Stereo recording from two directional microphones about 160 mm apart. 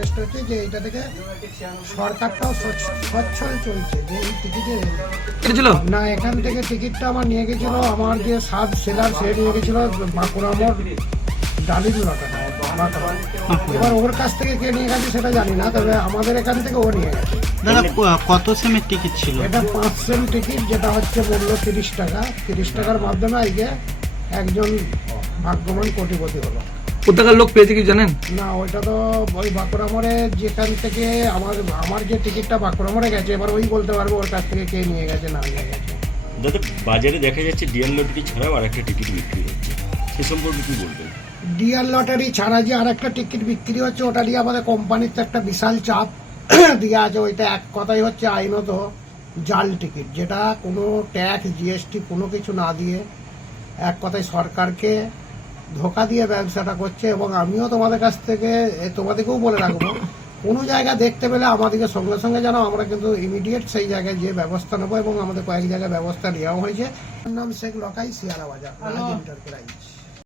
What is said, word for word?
হচ্ছে যে এটা থেকে সরকারটাও সচ্ছল চলছে যে এই টিকিটে না এখান থেকে টিকিটটা আমার নিয়ে গেছিল আমার যে সাব সেলার সে নিয়ে গেছিল বাঁকুড়া মোড় ডালির লাটাটা এবার ওর কাছ থেকে কে নিয়ে গেছে সেটা জানি না, তবে আমাদের এখান থেকে ও নিয়ে গেছে। দাদা কত সেমের টিকিট ছিল? এটা পাঁচ সেম টিকিট, যেটা হচ্ছে মূল্য তিরিশ টাকা। তিরিশ টাকার মাধ্যমে আজকে একজন ভাগ্যবান কোটিপতি হলো। কোথাকার লোক পেয়েছে কি জানেন? না ওইটা তো ওই বাঁকুড়া মোড়ে যেখান থেকে আমার আমার যে টিকিটটা বাঁকুড়া মোড়ে গেছে, এবার ওই বলতে পারবো ওর কাছ থেকে কে নিয়ে গেছে না নিয়ে গেছে। দাদা বাজারে দেখা যাচ্ছে ডিয়ার লটারি ছাড়াও আর একটা টিকিট বিক্রি হচ্ছে, সে সম্পর্কে কি বলবেন? ডিয়ার লটারি ছাড়া যে আর একটা টিকিট বিক্রি হচ্ছে ওটা দিয়ে আমাদের কোম্পানির তো একটা বিশাল চাপ দিয়ে আছে। ওইটা এক কথাই হচ্ছে আইনত জাল টিকিট, যেটা কোনো ট্যাক্স জিএসটি কোনো কিছু না দিয়ে এক কথায় সরকারকে ধোকা দিয়ে ব্যবসাটা করছে। এবং আমিও তোমাদের কাছ থেকে তোমাদেরকেও বলে রাখবো, কোনো জায়গা দেখতে পেলে আমাদেরকে সঙ্গে সঙ্গে জানাও, আমরা কিন্তু ইমিডিয়েট সেই জায়গায় যে ব্যবস্থা নেবো এবং আমাদের কয়েক জায়গায় ব্যবস্থা নেওয়া হয়েছে। নাম শেখ লকাই, শিয়ারা বাজার, রাজ এন্টারপ্রাইজ।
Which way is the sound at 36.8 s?
55° left (ahead or behind).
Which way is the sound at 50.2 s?
15° left (ahead or behind).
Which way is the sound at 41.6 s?
15° left (ahead or behind).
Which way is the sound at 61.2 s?
15° left (ahead or behind).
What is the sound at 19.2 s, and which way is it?
Music, centre (ahead or behind).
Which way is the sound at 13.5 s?
5° left (ahead or behind).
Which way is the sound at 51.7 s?
40° left (ahead or behind).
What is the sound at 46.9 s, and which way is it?
A man's voice, 15° left (ahead or behind).